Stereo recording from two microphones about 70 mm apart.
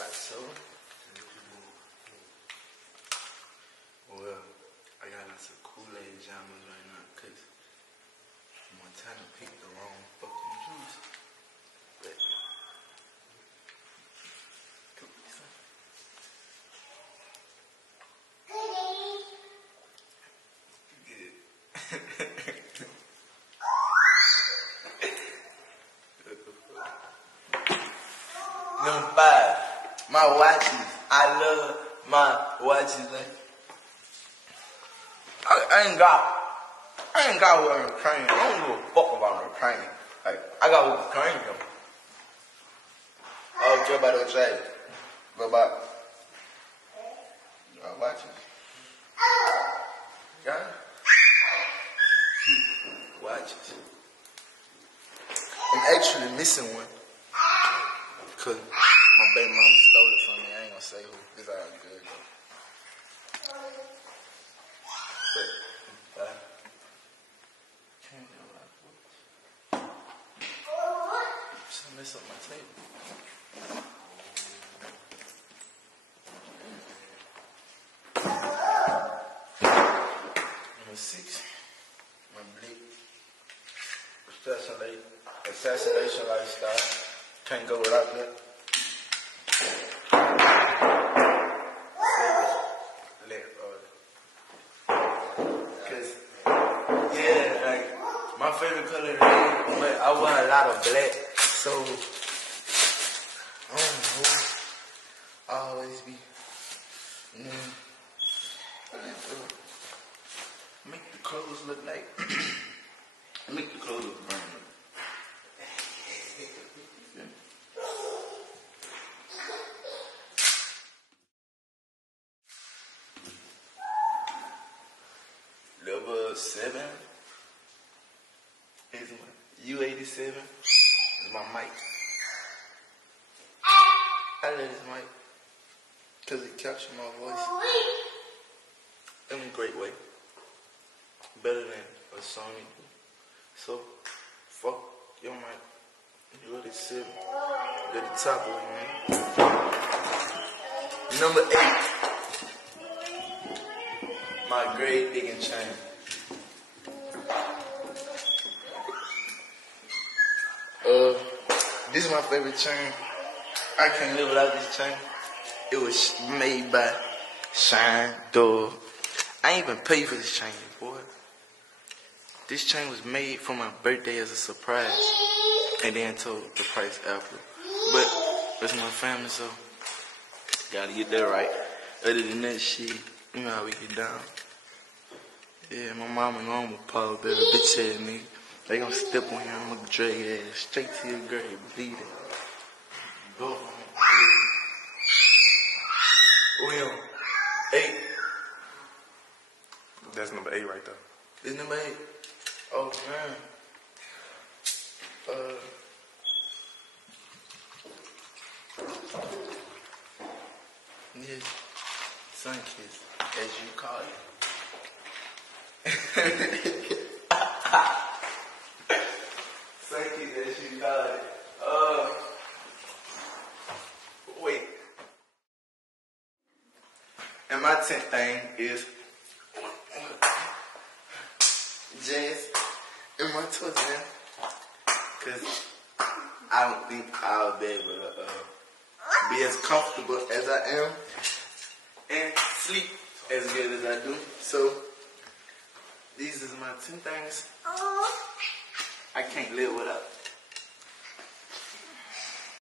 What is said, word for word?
like so. Well, I got lots of Kool-Aid jammers right now because Montana picked the wrong fucking juice. But Number five, my watches. I love my watches. Like, I, I ain't got, I ain't got with a crane. I don't give a fuck about a crane. Like, I got with a crane though. Oh, Joe about to say, what about my watches? Got it? Watches. I'm actually missing one. Cause my baby mama stole it from me. I ain't gonna say who. It's all good though. But, uh, can't do that. Just mess up my table. Number six, my bleak assassination, assassination lifestyle. Can't go without that. Cause yeah, like my favorite color is red, but I want a lot of black, so I don't know. I always be, you know, make the clothes look like, make the clothes look brand new. Level seven is my U eighty-seven is my mic. I love this mic because it captures my voice in a great way. Better than a Sony. So fuck your mic. U eighty-seven. You're the top of it, man. Number eight. My grave digging chain. Uh, this is my favorite chain. I can't live without this chain. It was made by Shine Dog. I ain't even paid for this chain, boy. This chain was made for my birthday as a surprise, and then told the price after. But it's my family, so gotta get that right. Other than that shit, you know how we get down. Yeah, my mom and mom will Paul Better, bitch ass nigga. They gon' step on him, I'm gonna drag your ass straight to your grave, bleed it. Boom. We on eight. That's number eight right there. This number eight? Oh man. Uh. Yeah. Sun kiss, as you call it. Sun kiss, as you call it. Uh, wait. And my tenth thing is jazz in my twist, man. Cause I don't think I'll be able to uh, be as comfortable as I am and sleep as good as I do. So these is my ten things I can't live without.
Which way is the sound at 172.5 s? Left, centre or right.
Centre.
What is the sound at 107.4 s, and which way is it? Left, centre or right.
A man's voice, centre.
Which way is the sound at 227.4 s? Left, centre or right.
Centre.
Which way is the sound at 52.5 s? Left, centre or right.
Centre.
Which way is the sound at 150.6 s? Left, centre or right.
Centre.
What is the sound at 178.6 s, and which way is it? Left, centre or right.
A man's voice, centre.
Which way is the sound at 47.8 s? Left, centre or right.
Centre.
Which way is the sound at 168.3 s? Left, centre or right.
Centre.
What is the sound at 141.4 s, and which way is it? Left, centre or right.
A man's voice, centre.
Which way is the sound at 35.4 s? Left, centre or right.
Centre.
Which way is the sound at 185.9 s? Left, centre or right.
Centre.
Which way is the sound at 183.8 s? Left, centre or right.
Right.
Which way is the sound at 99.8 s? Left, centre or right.
Centre.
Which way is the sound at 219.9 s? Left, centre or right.
Centre.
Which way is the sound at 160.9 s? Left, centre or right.
Left.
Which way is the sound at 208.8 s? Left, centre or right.
Centre.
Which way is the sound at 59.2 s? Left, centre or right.
Centre.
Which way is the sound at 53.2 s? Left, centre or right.
Centre.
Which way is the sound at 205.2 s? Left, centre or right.
Centre.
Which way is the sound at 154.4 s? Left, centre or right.
Centre.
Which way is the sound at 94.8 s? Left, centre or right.
Left.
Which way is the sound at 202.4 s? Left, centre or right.
Centre.